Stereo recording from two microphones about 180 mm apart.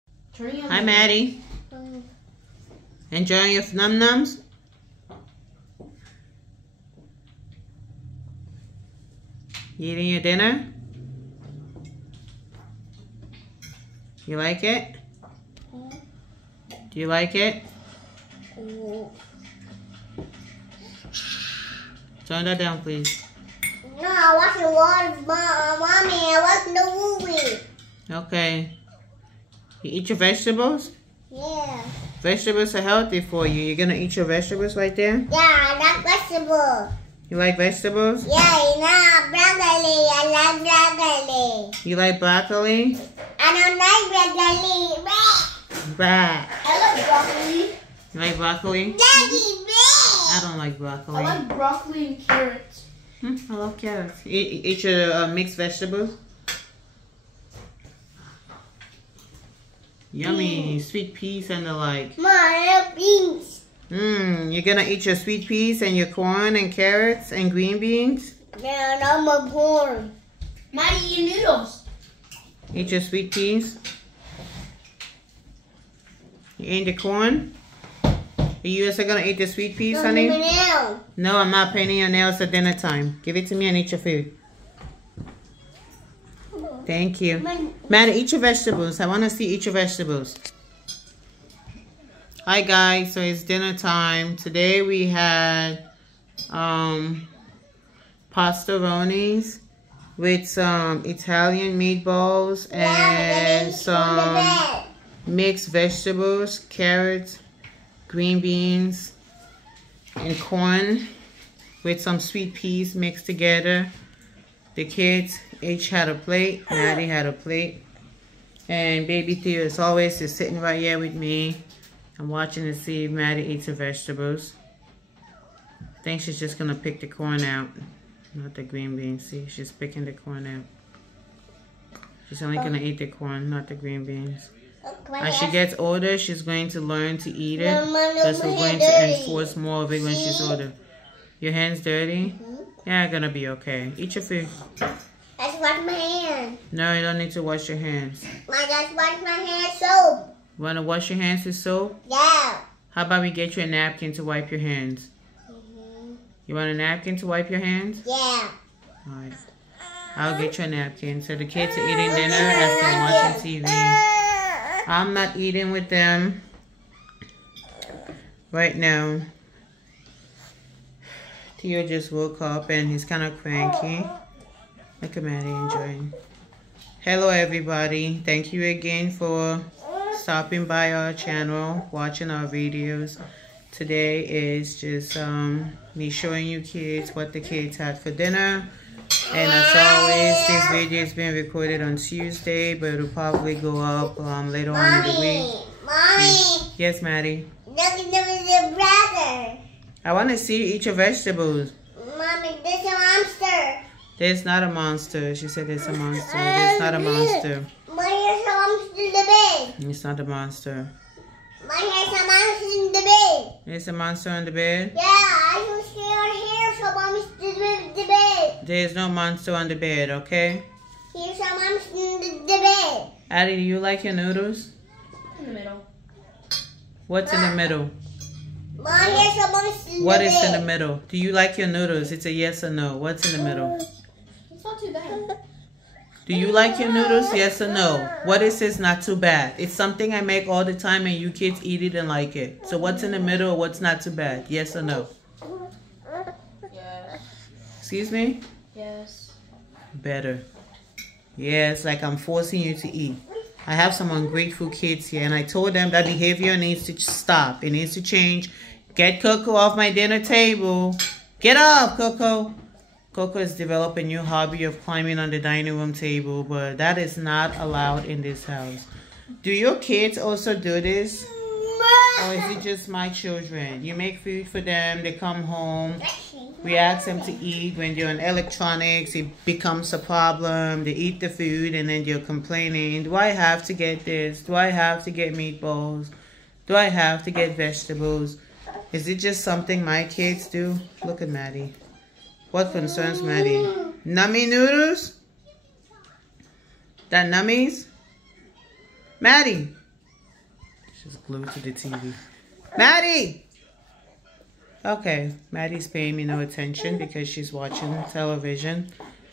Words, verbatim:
Hi, Maddie. Um, Enjoying your num nums? You eating your dinner? You like it? Do you like it? Turn that down, please. No, I watch the water, Mommy. I watch the movie. Okay. You eat your vegetables? Yeah. Vegetables are healthy for you. You're gonna eat your vegetables right there? Yeah, I like vegetables. You like vegetables? Yeah, you know, broccoli. I like broccoli. You like broccoli? I don't like broccoli. Bah. I like broccoli. You like broccoli? Daddy, bah. I don't like broccoli. I like broccoli and carrots. Hmm, I love carrots. Eat, eat your uh, mixed vegetables. Yummy, mm. Sweet peas and the like. Mom, I love beans. Mmm, you're gonna eat your sweet peas and your corn and carrots and green beans? Yeah, not my corn. Not eat your noodles. Eat your sweet peas. You eat the corn? Are you also gonna eat the sweet peas, no, honey? No, no, I'm not painting your nails at dinner time. Give it to me and eat your food. Thank you. Maddie, eat your vegetables. I want to see eat your vegetables. Hi guys, so it's dinner time. Today we had um, pastaroni's with some Italian meatballs and some mixed vegetables, carrots, green beans, and corn with some sweet peas mixed together. The kids each had a plate. Maddie had a plate. And baby Theo, as always, is sitting right here with me. I'm watching to see if Maddie eats her vegetables. I think she's just going to pick the corn out. Not the green beans. See, she's picking the corn out. She's only going to eat the corn, not the green beans. As she gets older, she's going to learn to eat it. Because we're going to enforce more of it when she's older. Your hand's dirty? Yeah, gonna be okay. Eat your food. Let's wash my hands. No, you don't need to wash your hands. I just wash my hands soap. Wanna wash your hands with soap? Yeah. How about we get you a napkin to wipe your hands? Mm-hmm. You want a napkin to wipe your hands? Yeah. Alright. I'll get you a napkin. So the kids are eating dinner after watching T V. I'm not eating with them right now. Theo just woke up and he's kind of cranky. Look at Maddie enjoying. Hello everybody. Thank you again for stopping by our channel, watching our videos. Today is just um, me showing you kids what the kids had for dinner. And as always, this video is being recorded on Tuesday, but it'll probably go up um, later Mommy, on in the week. Mommy! Yes, Maddie? Look at the brother. I want to see eat your vegetables. Mommy, there's a monster. There's not a monster. She said there's a monster. There's not a monster. But there's a monster in the bed. It's not a monster. But there's a monster in the bed. There's a monster in the bed? Yeah, I was scared here, so Mommy's in the bed. There's no monster on the bed, okay? Here's a monster in the bed. Addie, do you like your noodles? In the middle. What's Mom. in the middle? Mom, here's a monster in what the is bed. in the middle? Do you like your noodles? It's a yes or no. What's in the middle? It's not too bad. Do you like your noodles? Yes or no? What is this not too bad? It's something I make all the time and you kids eat it and like it. So what's in the middle or what's not too bad? Yes or no? Yes. Excuse me? Yes. Better. Yes, like I'm forcing you to eat. I have some ungrateful kids here and I told them that behavior needs to stop. It needs to change. Get Coco off my dinner table. Get up, Coco. Coco has developed a new hobby of climbing on the dining room table, but that is not allowed in this house. Do your kids also do this? Or is it just my children? You make food for them, they come home, we ask them to eat. When they're on electronics, it becomes a problem. They eat the food and then they're complaining. Do I have to get this? Do I have to get meatballs? Do I have to get vegetables? Is it just something my kids do? Look at Maddie. What concerns Maddie? Nummy noodles? That nummies? Maddie! She's glued to the T V. Maddie! Okay, Maddie's paying me no attention because she's watching television.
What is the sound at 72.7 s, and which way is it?
Speech, 5° left (ahead or behind).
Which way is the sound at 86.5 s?
20° left (ahead or behind).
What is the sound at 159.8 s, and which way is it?
Babbling, 25° left (ahead or behind).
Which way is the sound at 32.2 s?
10° left (ahead or behind).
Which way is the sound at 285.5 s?
10° left (ahead or behind).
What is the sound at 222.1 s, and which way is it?
Child singing, 25° left (ahead or behind).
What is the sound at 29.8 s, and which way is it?
A child's voice, 10° left (ahead or behind).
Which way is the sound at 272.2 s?
10° left (ahead or behind).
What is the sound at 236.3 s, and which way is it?
A man's voice, 5° right (ahead or behind).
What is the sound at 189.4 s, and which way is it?
Cutlery, 20° left (ahead or behind).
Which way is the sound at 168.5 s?
10° left (ahead or behind).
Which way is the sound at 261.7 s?
5° left (ahead or behind).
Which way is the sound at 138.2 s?
5° left (ahead or behind).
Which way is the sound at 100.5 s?
10° left (ahead or behind).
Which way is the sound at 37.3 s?
10° left (ahead or behind).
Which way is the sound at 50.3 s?
Centre (ahead or behind).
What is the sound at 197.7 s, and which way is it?
Child singing, 25° left (ahead or behind).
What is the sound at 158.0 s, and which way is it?
A child's voice, 20° left (ahead or behind).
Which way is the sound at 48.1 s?
10° left (ahead or behind).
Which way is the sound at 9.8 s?
15° left (ahead or behind).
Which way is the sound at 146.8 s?
10° left (ahead or behind).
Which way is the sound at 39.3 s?
30° left (ahead or behind).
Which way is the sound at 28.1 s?
Centre (ahead or behind).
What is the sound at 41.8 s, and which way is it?
A child's voice, 15° left (ahead or behind).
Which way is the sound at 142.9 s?
10° left (ahead or behind).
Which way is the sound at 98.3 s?
10° left (ahead or behind).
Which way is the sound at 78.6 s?
5° left (ahead or behind).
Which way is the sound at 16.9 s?
5° left (ahead or behind).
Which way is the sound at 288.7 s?
20° left (ahead or behind).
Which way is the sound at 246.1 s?
20° left (ahead or behind).